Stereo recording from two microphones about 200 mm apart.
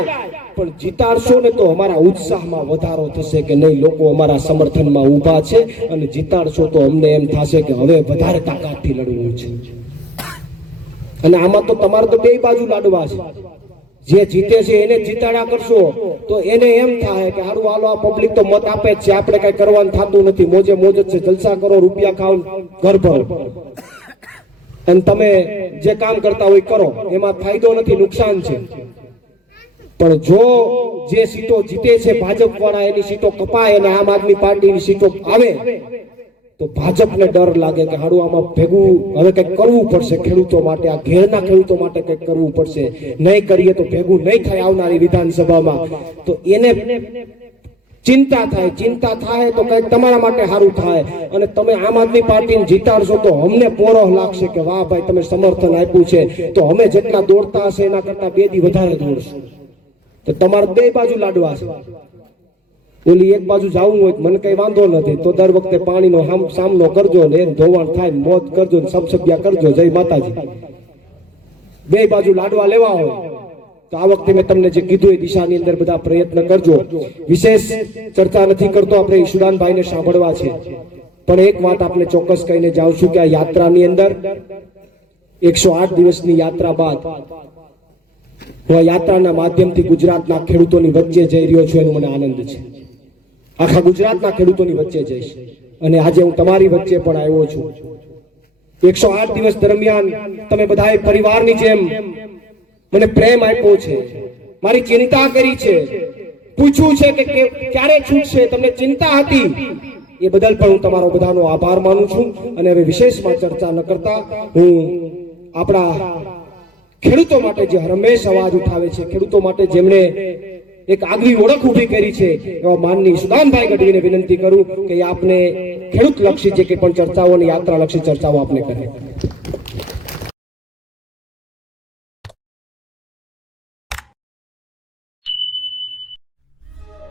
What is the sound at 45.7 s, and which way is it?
Speech, 35° right (ahead or behind).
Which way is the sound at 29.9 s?
35° right (ahead or behind).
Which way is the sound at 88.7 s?
35° right (ahead or behind).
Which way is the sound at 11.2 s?
30° right (ahead or behind).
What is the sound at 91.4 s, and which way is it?
A man's voice, 35° right (ahead or behind).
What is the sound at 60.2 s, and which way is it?
Speech, 35° right (ahead or behind).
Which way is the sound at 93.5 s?
35° right (ahead or behind).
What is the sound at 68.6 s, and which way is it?
A man's voice, 35° right (ahead or behind).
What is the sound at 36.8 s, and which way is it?
A man's voice, 35° right (ahead or behind).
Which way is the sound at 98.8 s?
35° right (ahead or behind).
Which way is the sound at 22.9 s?
35° right (ahead or behind).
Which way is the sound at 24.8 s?
35° right (ahead or behind).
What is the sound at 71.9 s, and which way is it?
A man's voice, 35° right (ahead or behind).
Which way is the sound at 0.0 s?
35° right (ahead or behind).